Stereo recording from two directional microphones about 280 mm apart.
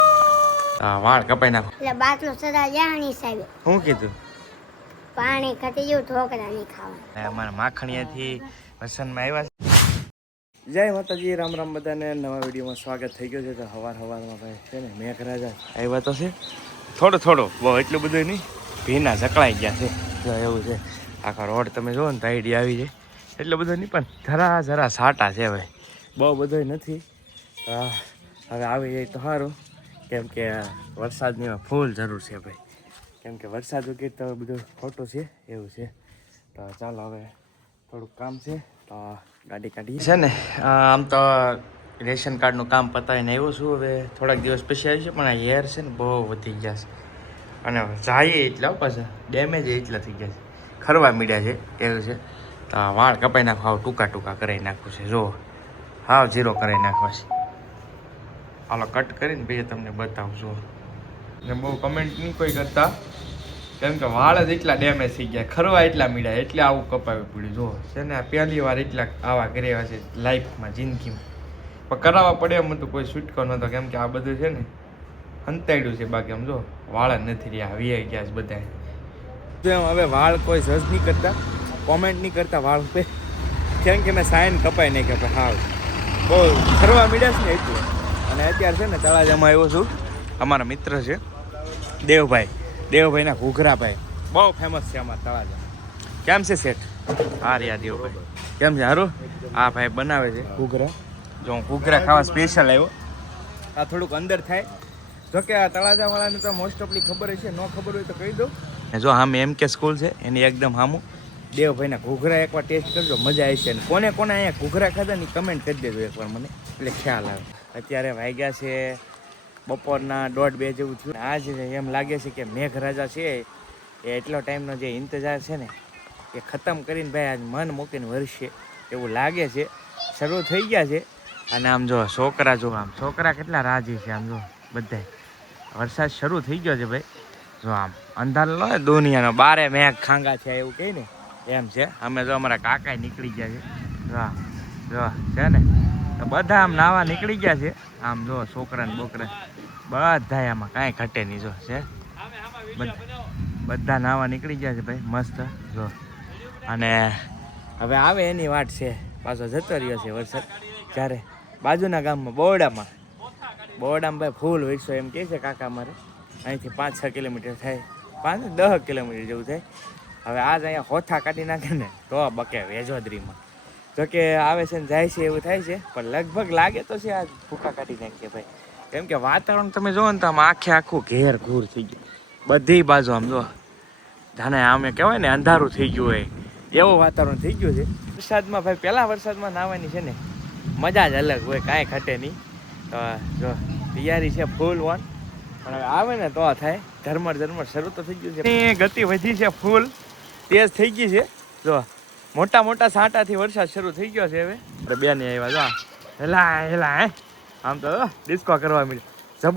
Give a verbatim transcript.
હા વાળ કપાઈ નાખો. એટલે બાટલો સદા જાણી સાહેબ. શું કીધું? પાણી ખાતી જેવું ઢોકળા નહીં ખાવા. અમારા માખણીયાથી વસનમાં આવ્યા છે. જય માતાજી, રામ રામ બધાને. નવા વિડીયોમાં સ્વાગત થઈ ગયો છે. તો હવાર હવારમાં ભાઈ છે ને મેઘરાજા આવ્યા તો છે, થોડો થોડો, બહુ એટલું બધું નહીં, ભીના ઝકળાઈ ગયા છે. જો એવું છે, આખા રોડ તમે જુઓ ને તાઈડી આવી જાય, એટલું બધું નહીં પણ જરા જરા સાટા છે ભાઈ, બહુ બધો નથી. હવે આવી જાય તો સારું, કેમ કે વરસાદની ફૂલ જરૂર છે ભાઈ, કેમ કે વરસાદ વગેરે તો બધું ખોટું છે એવું છે. તો ચાલો હવે થોડુંક કામ છે તો ગાડી કાઢી છે ને. આમ તો રેશન કાર્ડનું કામ પતાવીને આવ્યો છું. હવે થોડાક દિવસ પછી આવી છે, પણ આ હેર છે ને બહુ વધી ગયા છે અને જાય એટલા પાછા ડેમેજ એટલા થઈ ગયા છે, ખરવા મીડ્યા છે એવું છે. તો વાળ કપાઈ નાખવા, હાવ ટૂંકા ટૂંકા કરાવી નાખવું છે. જો હાવ ઝીરો કરાવી નાખવા છે. હાલો કટ કરીને ભાઈ તમને બતાવું છું. ને બહુ કમેન્ટ નહીં કોઈ કરતા, કેમ કે વાળ જ એટલા ડેમેજ થઈ ગયા, ખરવા એટલા મીડ્યા, એટલે આવું કપાવી પડ્યું. જો છે ને આ પહેલી વાર એટલા આવા કર્યા છે લાઈફમાં, જિંદગીમાં. પણ કરાવવા પડે એમ તો કોઈ છૂટકો નહોતો, કેમ કે આ બધું છે ને હંતાડ્યું છે. બાકી આમ જો વાળ નથી રહ્યા, વીઆઈ ગયા છે બધા. તો એમ હવે વાળ કોઈ જજ નહીં કરતા, કોમેન્ટ નહીં કરતા વાળ પે, કેમ કે મેં સાઈન કપાઈ નહીં કપાય, હા બહુ ખરવા મીડ્યા છે ને એટલું. અને અત્યારે છે ને તળાજામાં આવ્યો છું, અમારા મિત્ર છે દેવભાઈ, દેવભાઈના ઘૂઘરાભાઈ બહુ ફેમસ છે અમારા તળાજા. કેમ છે શેઠ? હા રે દેવભાઈ, કેમ છે? સારું. આ ભાઈ બનાવે છે ઘૂઘરા. જો હું ઘૂઘરા ખાવા સ્પેશિયલ આવ્યો. આ થોડુંક અંદર થાય, જોકે આ તળાજાવાળાને તો મોસ્ટ ઓફલી ખબર હશે, ન ખબર હોય તો કહી દઉં. જો આમ એમ કે સ્કૂલ છે એની એકદમ સામું દેવભાઈના ઘૂઘરા એકવાર ટેસ્ટ કરજો, મજા આવશે. અને કોને કોને અહીંયા ઘૂઘરા ખાધા ને કમેન્ટ કરી દેજો એકવાર મને, એટલે ખ્યાલ આવે. અત્યારે વાગ્યા છે બપોરના દોઢ બે જેવું થયું. આજ એમ લાગે છે કે મેઘરાજા છે એ એટલો ટાઈમનો જે ઇંતજાર છે ને એ ખતમ કરીને ભાઈ આજ મન મૂકીને વરસે એવું લાગે છે. શરૂ થઈ ગયા છે. અને આમ જો છોકરા જો, આમ છોકરા કેટલા રાજી છે. આમ જો બધા વરસાદ શરૂ થઈ ગયો છે ભાઈ. જો આમ અંધાર લો દુનિયાનો, બારે મેઘ ખાંગા છે એવું કહે ને એમ છે. અમે જો અમારા કાકા નીકળી ગયા છે, જો જો છે ને બધા આમ નાવા નીકળી ગયા છે. આમ જો છોકરા ને બોકરા બધા આમાં કાંઈ ઘટે નહીં. જો છે બધા નાવા નીકળી ગયા છે ભાઈ, મસ્ત. જો અને હવે આવે એની વાટ છે, પાછો જતો રહ્યો છે વરસાદ. જ્યારે બાજુના ગામમાં બોરડામાં બોરડામાં ભાઈ ફૂલ વરસો એમ કહે છે કાકા મારે, અહીંથી પાંચ છ કિલોમીટર થાય, પાંચ દસ કિલોમીટર જેવું થાય. હવે આજ અહીંયા હોથા કાઢી નાખે ને તો બકે વેજોદરીમાં. જોકે આવે છે ને જાય છે એવું થાય છે, પણ લગભગ લાગે તો છે આજ ભૂકા કાઢી નાખીએ ભાઈ. કેમ કે વાતાવરણ તમે જુઓ ને તો આમ આખે આખું ઘેર ઘૂર થઈ ગયું બધી બાજુ. આમ જો જાણે આમે કહેવાય ને અંધારું થઈ ગયું હોય એવું વાતાવરણ થઈ ગયું છે. વરસાદમાં ભાઈ પહેલાં વરસાદમાં નાહવાની છે ને મજા જ અલગ હોય, કાંઈ ઘટે નહીં. તો જો તૈયારી છે ફૂલ વન, પણ હવે આવે ને તો થાય. ઝરમર ઝરમર શરૂ તો થઈ ગયું છે, ગતિ વધી છે, ફૂલ તેજ થઈ ગઈ છે. જો મોટા મોટા સાંટાથી વરસાદ શરૂ થઈ ગયો છે. હવે બે ને આવ્યા જો હેલા હેલા હે આમ તો ડિસ્કો કરવા મળ્યું.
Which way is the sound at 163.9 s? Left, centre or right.
Centre.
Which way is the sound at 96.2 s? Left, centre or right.
Centre.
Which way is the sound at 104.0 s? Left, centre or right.
Left.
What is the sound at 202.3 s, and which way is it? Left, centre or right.
Speech, centre.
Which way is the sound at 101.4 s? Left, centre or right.
Centre.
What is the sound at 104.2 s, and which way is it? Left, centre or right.
Speech, centre.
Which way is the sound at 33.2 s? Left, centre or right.
Centre.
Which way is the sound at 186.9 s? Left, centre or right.
Left.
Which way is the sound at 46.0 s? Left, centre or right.
Left.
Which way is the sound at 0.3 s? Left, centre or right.
Left.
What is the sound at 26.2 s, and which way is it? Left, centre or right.
Speech, left.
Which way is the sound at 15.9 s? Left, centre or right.
Centre.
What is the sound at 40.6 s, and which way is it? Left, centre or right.
Speech, left.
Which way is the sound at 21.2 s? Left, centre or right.
Centre.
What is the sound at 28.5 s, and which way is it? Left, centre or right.
Speech, centre.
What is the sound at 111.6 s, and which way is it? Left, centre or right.
Speech, centre.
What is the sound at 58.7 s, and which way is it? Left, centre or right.
A man's voice, centre.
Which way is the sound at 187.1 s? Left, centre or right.
Centre.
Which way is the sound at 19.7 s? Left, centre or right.
Left.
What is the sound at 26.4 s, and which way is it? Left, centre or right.
Speech, centre.